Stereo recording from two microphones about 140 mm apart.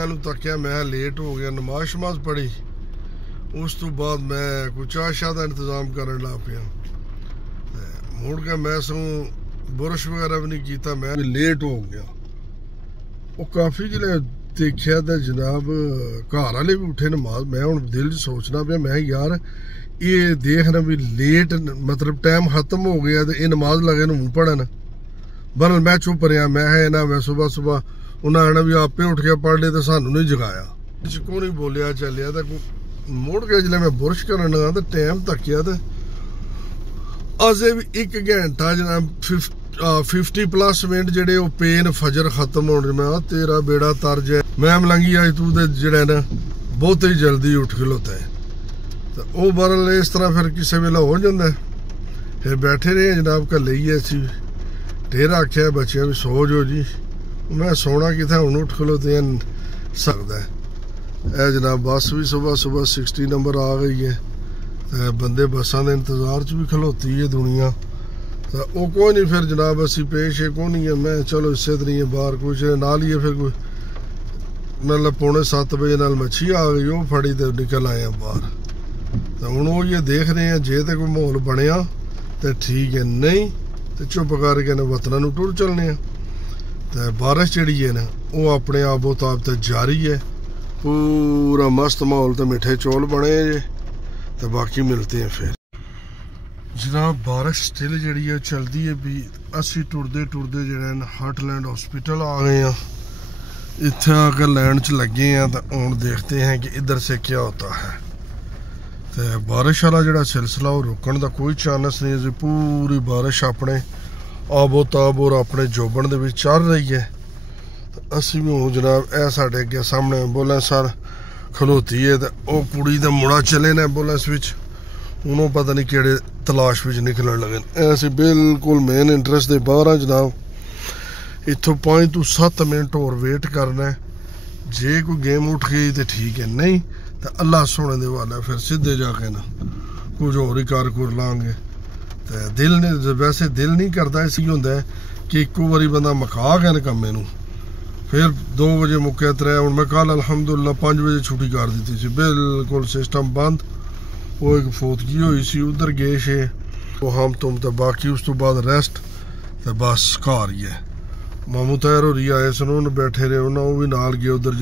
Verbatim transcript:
तकिया मैं लेट हो गया, नमाज शमाज पढ़ी, उस तो बाद मैं कोई चाह शाह का इंतजाम करन लग पिया। मुड़ के मैं सू बुरश वगैरह भी नहीं किया, मैं लेट हो गया। वो काफ़ी जिले देखा तो जनाब घर वाले भी उठे नमाज, मैं हूँ दिल सोचना पिया मैं यार ये देखना भी लेट मतलब टाइम खत्म हो गया तो ये नमाज लगे न पढ़न। बन मैं चुप रहा, मैं है ना मैं सुबह सुबह उन्हें आना भी आपे उठ के पढ़ ले तो सानू नहीं जगाया, को नहीं बोलिया चलिया। तो मुड़ के जिले मैं बुरश करन लगा तो टाइम तकिया तो अजे भी एक घंटा जनाब फिफ्टी प्लस मिनट जेडे वो पेन फजर खत्म होने। मैं तेरा बेड़ा तरज है, मैं मलंगी आज तू तो जड़ा ना बहुत ही जल्दी उठ खलोता है। तो वह बरल इस तरह फिर किसी वेला हो जाता है। फिर बैठे रहे जनाब कल ही असी ढेर आख्या बच्चे भी सो जो जी, मैं सोना कितना हूँ उठ खलोते सकता है। यह जनाब बस भी सुबह सुबह सिक्सटी नंबर आ गई है, बंदे बसा के इंतजार च भी खलोती है दुनिया। तो वो कोई नहीं फिर जनाब असी पेश है को नहीं है, मैं चलो इससे तरीके बाहर कुछ नाल ही है। फिर कोई मतलब पौने सत्त बजे नाल मच्छी आ गई, वो फड़ी तो निकल आए बाहर। तो हूँ वो ये देख रहे हैं जे तो कोई माहौल बनया तो ठीक है, नहीं तो चुप करके ना वतना टुर चलने। तो बारिश जी है ना वो अपने आप मुताब तो जारी है, पूरा मस्त माहौल। तो मिठे चौल बने जे, तो बाकी मिलते हैं फिर। जनाब बारिश स्टिल जी है चलती है भी, असी टुरदे टुरदे जो हार्टलैंड हॉस्पिटल आ गए हैं, इतने आकर लैंड च लगे हैं। तो हूँ देखते हैं कि इधर से क्या होता है। तो बारिश वाला जो सिलसिला वो रुकने का कोई चांस नहीं है, पूरी बारिश अपने आबो ताब और अपने जोबन दे विच चल रही है। तो असी भी हूँ जनाब ए साढ़े अगे सामने बोले सर खलोती है, तो वह कुड़ी का मुड़ा चले ने एंबूलेंस विच, उन्होंने पता नहीं किहड़े तलाश विच निकलन लगे। ऐसे बिल्कुल मेन इंटरेस्ट दे बाहर आ जनाब, इत्थों पाँच तो सत्त मिनट और वेट करना है। जे कोई गेम उठ गई तो ठीक है, नहीं तो अल्लाह सोने दे वाला फिर सीधे जाके ना कुछ होर ही कर कुर लांगे। तो दिल ने वैसे दिल नहीं करता, इसी होंदा है कि एको बारी बंदा मका गया न कम्मे नूं, फिर दो बजे मुक्या त्रै। हुण मैं कल अलहमदुल्ला पाँच बजे छुट्टी कर दी सी, बिल्कुल सिस्टम बंद। वो एक फोतगी हुई सी उधर गए शे वो हम तुम तो बाकी उस तो बाद रेस्ट तो बस घर ही है। मामू तैयार हो रही आए सन, बैठे रहे उन्होंने भी नाल गए उधर।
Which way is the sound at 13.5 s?
15° left (ahead or behind).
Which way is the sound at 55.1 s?
15° left (ahead or behind).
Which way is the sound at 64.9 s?
10° left (ahead or behind).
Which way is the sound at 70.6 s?
25° left (ahead or behind).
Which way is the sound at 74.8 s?
15° left (ahead or behind).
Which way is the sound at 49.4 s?
15° left (ahead or behind).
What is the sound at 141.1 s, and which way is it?
Speech, 15° left (ahead or behind).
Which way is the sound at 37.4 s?
15° left (ahead or behind).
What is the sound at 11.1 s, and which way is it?
Speech, 5° left (ahead or behind).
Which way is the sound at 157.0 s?
25° left (ahead or behind).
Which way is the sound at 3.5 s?
15° left (ahead or behind).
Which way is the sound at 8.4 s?
20° left (ahead or behind).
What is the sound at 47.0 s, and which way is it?
Speech, 15° left (ahead or behind).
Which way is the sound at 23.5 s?
15° left (ahead or behind).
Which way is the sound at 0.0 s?
20° left (ahead or behind).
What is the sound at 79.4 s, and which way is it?
A man's voice, 20° left (ahead or behind).